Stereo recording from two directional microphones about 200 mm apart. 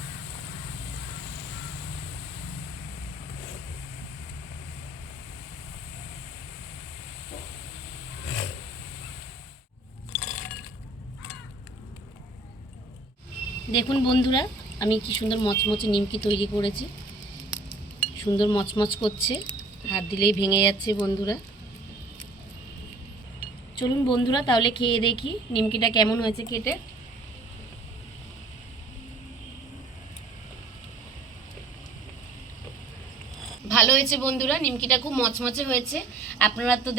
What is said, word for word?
দেখুন বন্ধুরা, আমি কি সুন্দর মচমচে নিমকি তৈরি করেছি। সুন্দর মচমচ করছে, হাত দিলেই ভেঙে যাচ্ছে বন্ধুরা। চলুন বন্ধুরা তাহলে খেয়ে দেখি নিমকিটা কেমন হয়েছে খেতে। ভালো হয়েছে বন্ধুরা, নিমকিটা খুব মচমচে হয়েছে। আপনারা তো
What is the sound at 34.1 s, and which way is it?
A woman's voice, 10° left (ahead or behind).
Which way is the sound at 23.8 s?
20° left (ahead or behind).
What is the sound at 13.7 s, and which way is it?
Speech, 25° left (ahead or behind).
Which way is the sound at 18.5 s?
25° left (ahead or behind).